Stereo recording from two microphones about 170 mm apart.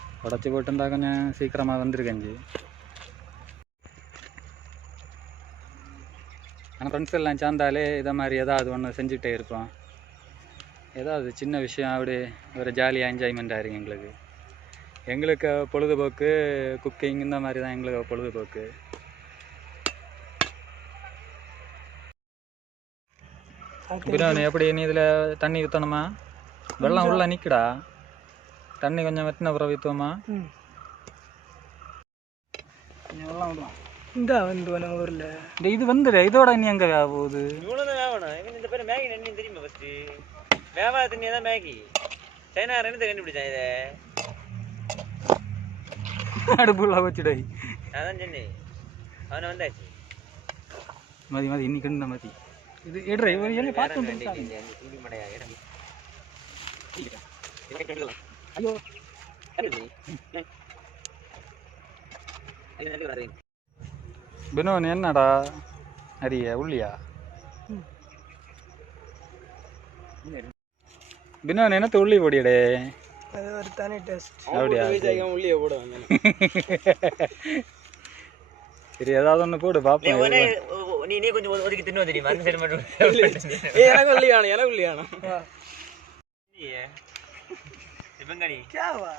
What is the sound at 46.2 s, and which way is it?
Speech, 15° left (ahead or behind).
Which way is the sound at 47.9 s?
5° right (ahead or behind).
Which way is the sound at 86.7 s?
35° right (ahead or behind).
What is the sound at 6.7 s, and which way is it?
Speech, 5° right (ahead or behind).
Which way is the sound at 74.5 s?
5° right (ahead or behind).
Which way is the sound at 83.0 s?
40° right (ahead or behind).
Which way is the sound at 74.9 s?
45° right (ahead or behind).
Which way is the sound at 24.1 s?
5° right (ahead or behind).